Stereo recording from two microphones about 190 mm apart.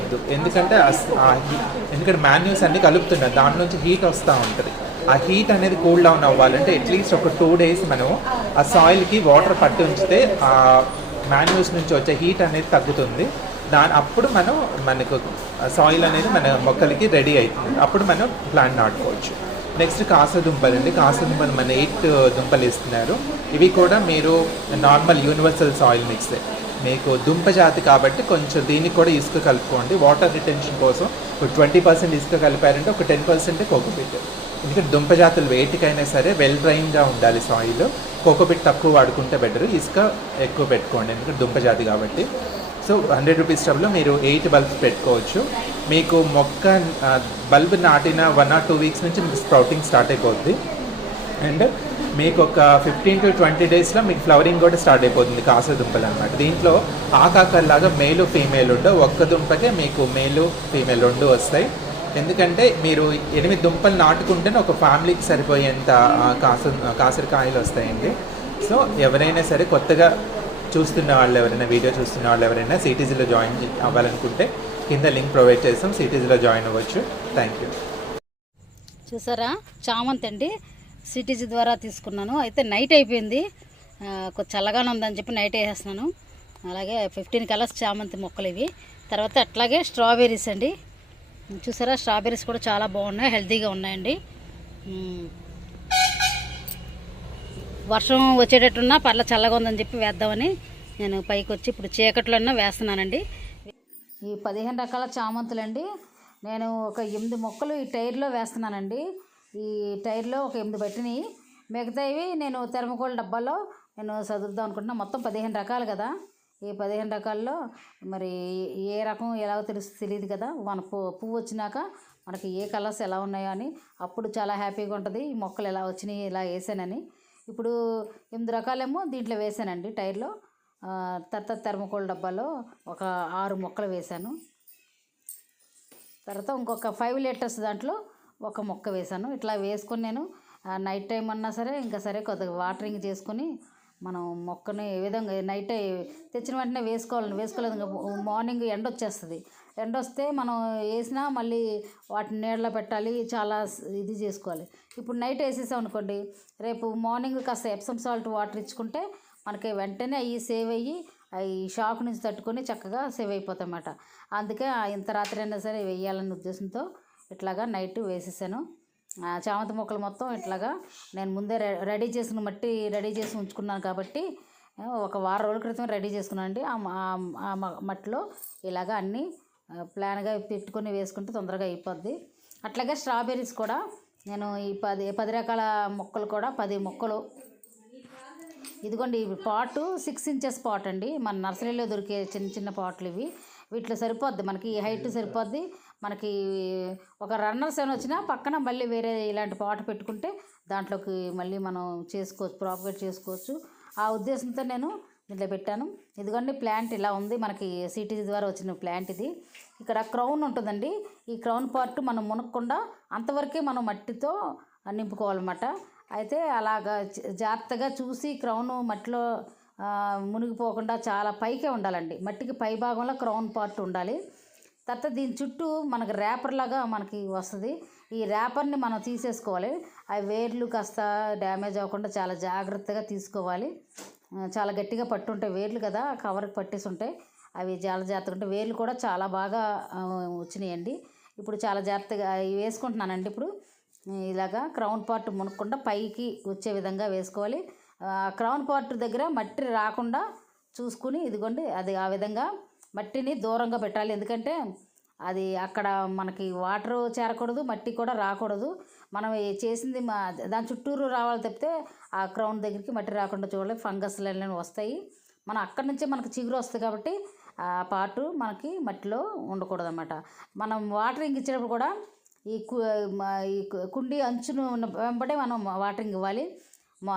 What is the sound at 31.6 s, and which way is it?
Speech, 75° left (ahead or behind).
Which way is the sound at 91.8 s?
5° left (ahead or behind).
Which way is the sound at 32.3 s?
65° left (ahead or behind).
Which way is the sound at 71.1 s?
65° left (ahead or behind).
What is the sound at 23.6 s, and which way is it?
Speech, 65° left (ahead or behind).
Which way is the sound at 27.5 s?
60° left (ahead or behind).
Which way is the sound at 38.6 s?
70° left (ahead or behind).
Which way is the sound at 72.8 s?
60° left (ahead or behind).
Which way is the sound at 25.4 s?
65° left (ahead or behind).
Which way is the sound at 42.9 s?
65° left (ahead or behind).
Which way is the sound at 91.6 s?
15° right (ahead or behind).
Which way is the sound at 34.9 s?
65° left (ahead or behind).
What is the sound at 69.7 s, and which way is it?
Speech, 60° left (ahead or behind).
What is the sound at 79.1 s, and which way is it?
A woman's voice, centre (ahead or behind).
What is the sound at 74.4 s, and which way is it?
Speech, 60° left (ahead or behind).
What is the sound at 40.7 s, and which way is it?
Speech, 60° left (ahead or behind).